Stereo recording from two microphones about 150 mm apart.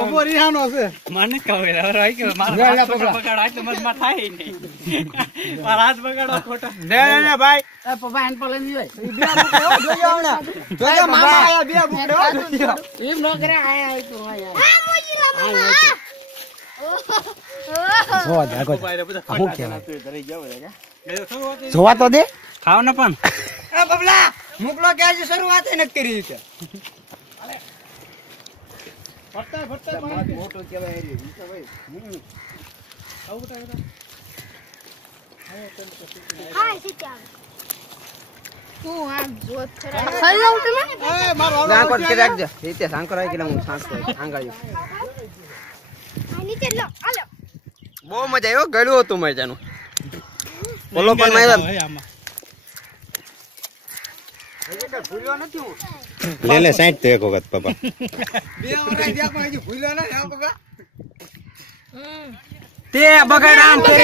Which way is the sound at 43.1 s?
15° right (ahead or behind).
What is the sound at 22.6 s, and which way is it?
Speech, 50° right (ahead or behind).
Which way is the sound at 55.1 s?
30° right (ahead or behind).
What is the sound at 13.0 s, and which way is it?
A child's voice, 30° left (ahead or behind).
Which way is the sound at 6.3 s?
25° right (ahead or behind).